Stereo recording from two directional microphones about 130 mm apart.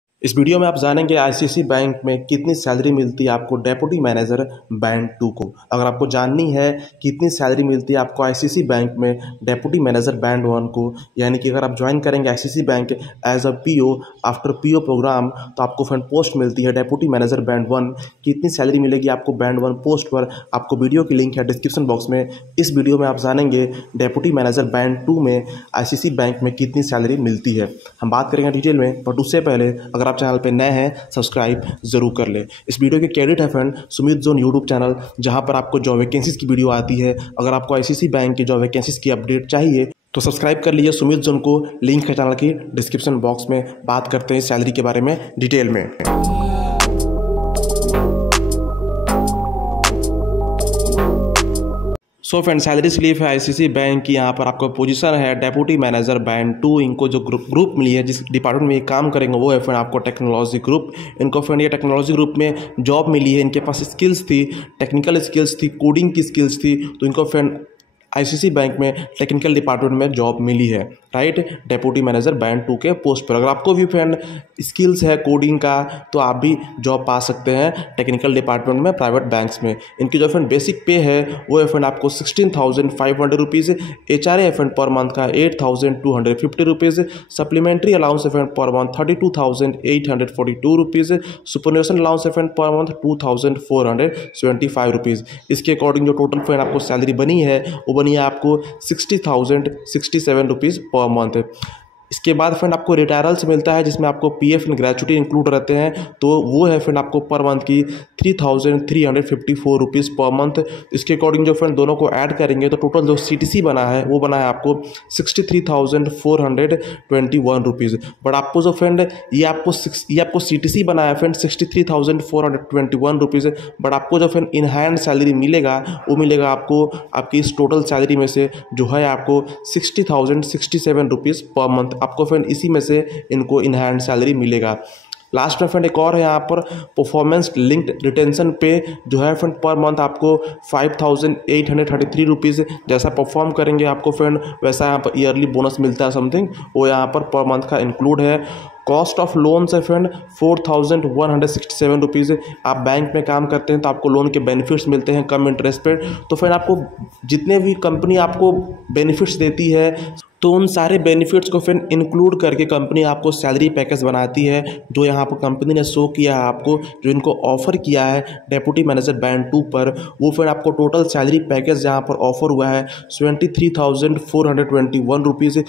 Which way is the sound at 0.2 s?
60° left (ahead or behind).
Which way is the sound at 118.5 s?
35° left (ahead or behind).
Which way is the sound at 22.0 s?
25° left (ahead or behind).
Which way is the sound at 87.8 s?
40° left (ahead or behind).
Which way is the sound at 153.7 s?
35° left (ahead or behind).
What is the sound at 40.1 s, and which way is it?
Speech, 65° left (ahead or behind).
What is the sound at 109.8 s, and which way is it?
A man's voice, 40° left (ahead or behind).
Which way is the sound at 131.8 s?
35° left (ahead or behind).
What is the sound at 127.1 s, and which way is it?
A man's voice, 45° left (ahead or behind).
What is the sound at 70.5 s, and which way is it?
A man's voice, 45° left (ahead or behind).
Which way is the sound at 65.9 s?
40° left (ahead or behind).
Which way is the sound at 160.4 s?
60° left (ahead or behind).